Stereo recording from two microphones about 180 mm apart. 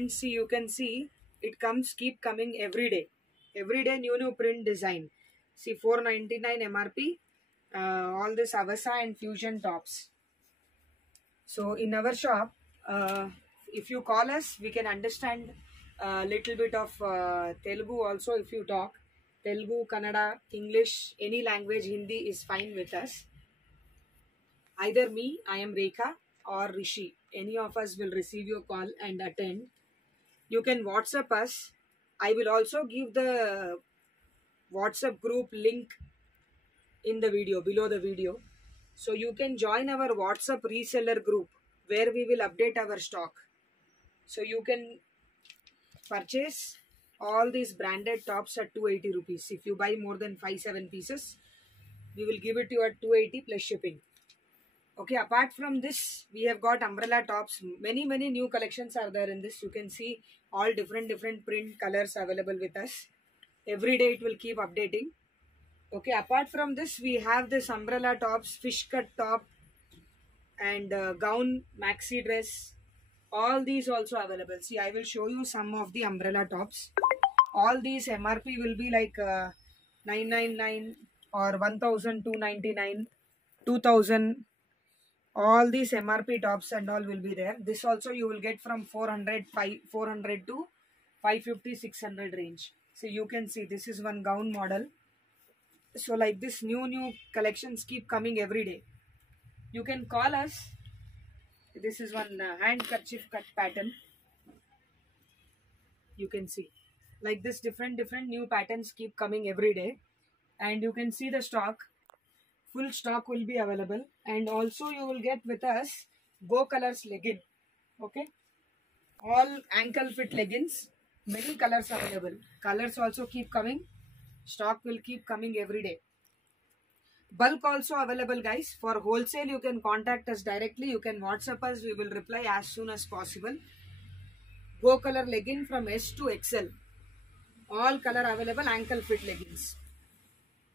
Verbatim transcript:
See, you can see it comes keep coming every day. Every day new new print design. See, four ninety-nine M R P. Uh, all this Avasa and Fusion tops. So in our shop, uh, if you call us, we can understand a little bit of uh, Telugu also. If you talk Telugu, Kannada, English, any language, Hindi is fine with us. Either me, I am Rekha, or Rishi. Any of us will receive your call and attend. You can WhatsApp us. I will also give the WhatsApp group link in the video, below the video. So you can join our WhatsApp reseller group where we will update our stock. So you can purchase all these branded tops at two eighty rupees. If you buy more than five seven pieces, we will give it to you at two eighty plus shipping. Okay, apart from this, we have got umbrella tops. Many, many new collections are there in this. You can see all different, different print colors available with us. Every day it will keep updating. Okay, apart from this, we have this umbrella tops, fish cut top, and uh, gown, maxi dress. All these also available. See, I will show you some of the umbrella tops. All these M R P will be like uh, nine ninety-nine or one thousand two ninety-nine, two thousand. All these M R P tops and all will be there. This also you will get from four hundred, four hundred to five fifty, six hundred range. So you can see this is one gown model. So like this new new collections keep coming every day. You can call us. This is one uh, handkerchief cut pattern. You can see like this different different new patterns keep coming every day. And you can see the stock. Full stock will be available. And also you will get with us Go Colors legging. Okay. All ankle fit leggings. Many colors available. Colors also keep coming. Stock will keep coming every day. Bulk also available, guys. For wholesale, you can contact us directly. You can WhatsApp us. We will reply as soon as possible. Go Color legging from S to X L. All color available ankle fit leggings.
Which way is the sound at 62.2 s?
15° right (ahead or behind).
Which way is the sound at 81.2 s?
10° right (ahead or behind).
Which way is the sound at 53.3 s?
5° right (ahead or behind).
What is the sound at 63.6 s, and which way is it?
Speech, centre (ahead or behind).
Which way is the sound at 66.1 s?
5° right (ahead or behind).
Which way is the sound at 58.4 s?
Centre (ahead or behind).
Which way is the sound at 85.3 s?
Centre (ahead or behind).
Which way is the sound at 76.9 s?
50° left (ahead or behind).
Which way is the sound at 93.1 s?
Centre (ahead or behind).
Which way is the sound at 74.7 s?
35° right (ahead or behind).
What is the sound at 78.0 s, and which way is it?
Speech, 5° right (ahead or behind).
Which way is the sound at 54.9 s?
10° right (ahead or behind).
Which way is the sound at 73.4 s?
5° right (ahead or behind).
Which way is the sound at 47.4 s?
15° right (ahead or behind).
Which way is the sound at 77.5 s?
20° right (ahead or behind).